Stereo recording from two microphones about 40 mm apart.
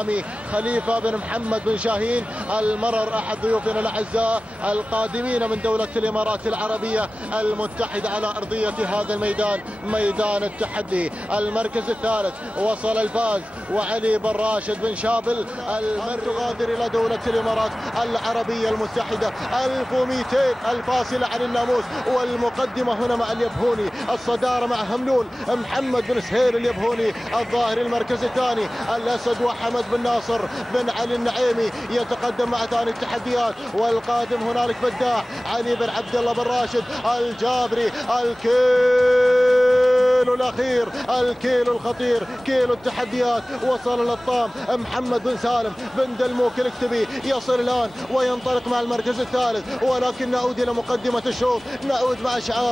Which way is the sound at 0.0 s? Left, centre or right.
Right.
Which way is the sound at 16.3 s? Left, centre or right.
Centre.